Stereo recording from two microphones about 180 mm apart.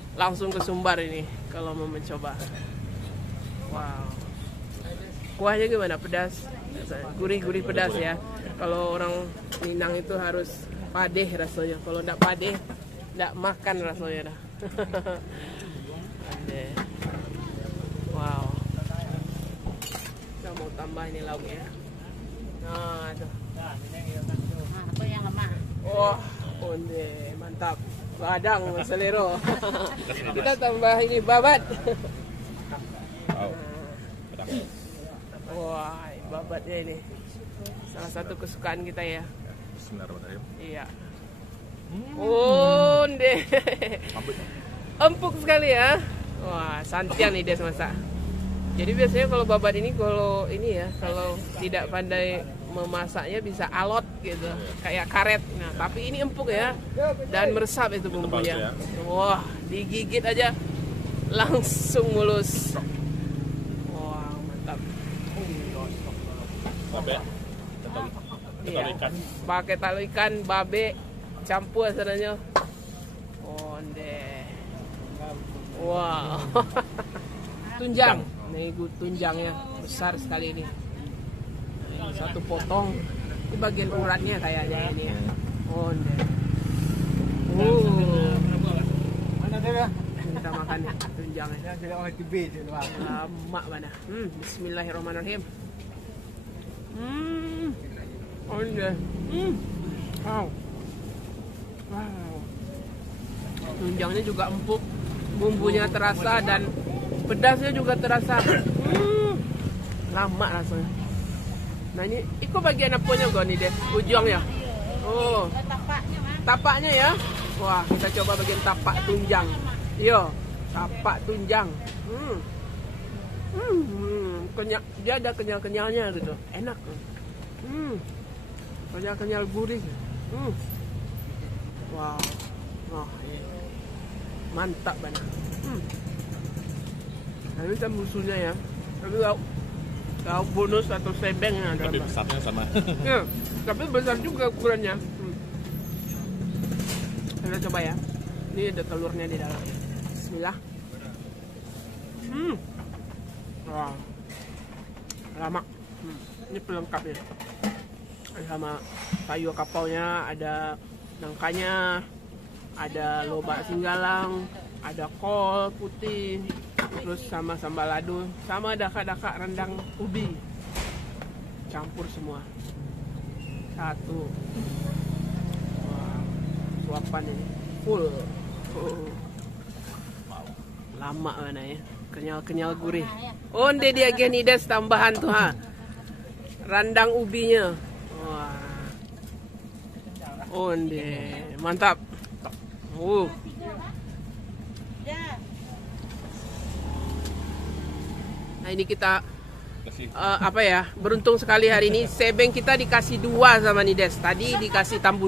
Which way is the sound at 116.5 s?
15° left (ahead or behind).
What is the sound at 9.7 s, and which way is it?
Speech, 15° left (ahead or behind).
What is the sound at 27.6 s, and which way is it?
Speech, 20° left (ahead or behind).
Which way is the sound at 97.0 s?
10° left (ahead or behind).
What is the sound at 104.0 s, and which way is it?
Speech, 10° left (ahead or behind).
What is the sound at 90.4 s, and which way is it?
Vehicle, 15° left (ahead or behind).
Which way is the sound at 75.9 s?
5° right (ahead or behind).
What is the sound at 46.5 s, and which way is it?
Speech, 5° right (ahead or behind).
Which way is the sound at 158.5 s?
10° left (ahead or behind).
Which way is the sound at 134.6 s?
15° left (ahead or behind).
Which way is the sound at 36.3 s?
15° right (ahead or behind).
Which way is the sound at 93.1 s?
15° left (ahead or behind).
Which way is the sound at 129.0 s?
15° left (ahead or behind).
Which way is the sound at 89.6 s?
10° right (ahead or behind).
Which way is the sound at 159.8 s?
10° left (ahead or behind).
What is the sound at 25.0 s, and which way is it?
Vehicle, 50° right (ahead or behind).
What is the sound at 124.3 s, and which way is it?
Speech, 15° left (ahead or behind).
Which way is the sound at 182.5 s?
5° right (ahead or behind).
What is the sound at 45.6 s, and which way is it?
Vehicle, 10° right (ahead or behind).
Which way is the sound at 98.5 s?
10° left (ahead or behind).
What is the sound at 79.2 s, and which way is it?
Speech, 25° left (ahead or behind).